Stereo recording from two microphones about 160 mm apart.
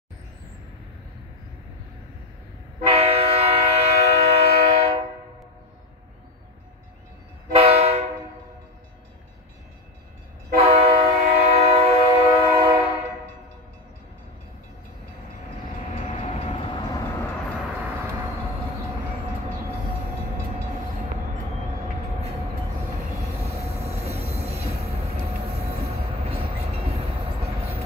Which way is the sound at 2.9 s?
40° right (ahead or behind).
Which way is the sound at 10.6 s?
40° right (ahead or behind).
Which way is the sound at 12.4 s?
20° right (ahead or behind).